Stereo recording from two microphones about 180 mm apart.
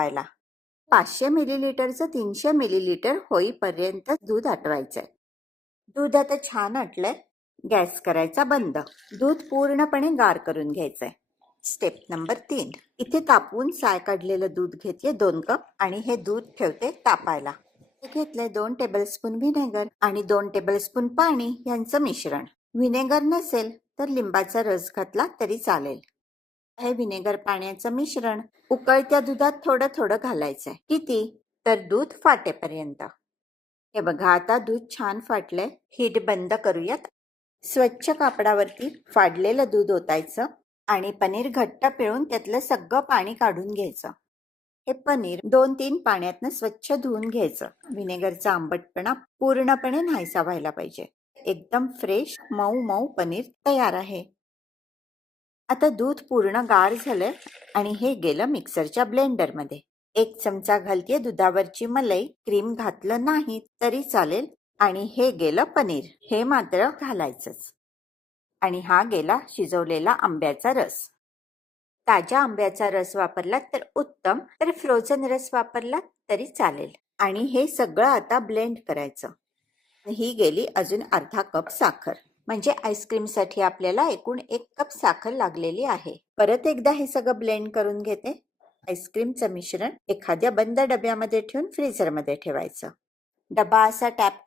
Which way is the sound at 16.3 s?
10° right (ahead or behind).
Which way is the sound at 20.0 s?
Centre (ahead or behind).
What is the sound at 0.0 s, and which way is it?
A woman's voice, 5° right (ahead or behind).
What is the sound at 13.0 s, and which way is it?
A woman's voice, centre (ahead or behind).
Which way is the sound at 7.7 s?
10° left (ahead or behind).